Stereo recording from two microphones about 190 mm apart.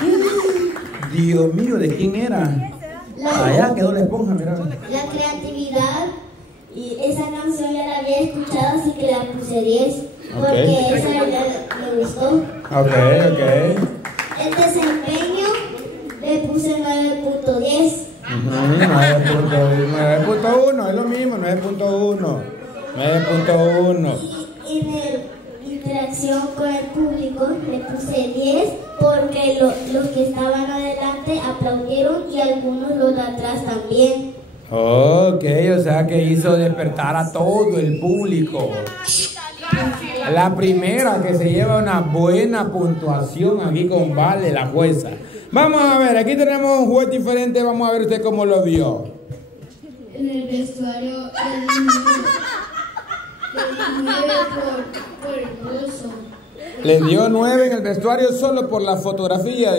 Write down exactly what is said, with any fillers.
Dios mío, ¿de quién era? La, Allá quedó la esponja, mira. La creatividad, y esa canción ya la había escuchado, así que la puse diez. Okay. Porque esa me gustó. Ok, ok. El desempeño le puse nueve punto diez. nueve punto uno, es lo mismo, nueve punto uno. nueve punto uno. Y en el interacción con el público le puse diez porque lo, los que estaban adelante aplaudieron y algunos los de atrás también. Ok, o sea que hizo despertar a todo el público. La primera que se lleva una buena puntuación aquí con Vale, la jueza. Vamos a ver, aquí tenemos un juez diferente, vamos a ver usted cómo lo vio. En el vestuario, el nueve por, por el bolso. Le dio nueve en el vestuario solo por la fotografía.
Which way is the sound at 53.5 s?
55° left (ahead or behind).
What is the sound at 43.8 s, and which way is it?
Speech, 50° left (ahead or behind).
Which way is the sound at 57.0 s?
35° left (ahead or behind).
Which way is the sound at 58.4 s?
30° left (ahead or behind).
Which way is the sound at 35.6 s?
Centre (ahead or behind).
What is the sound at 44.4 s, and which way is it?
A man's voice, 35° left (ahead or behind).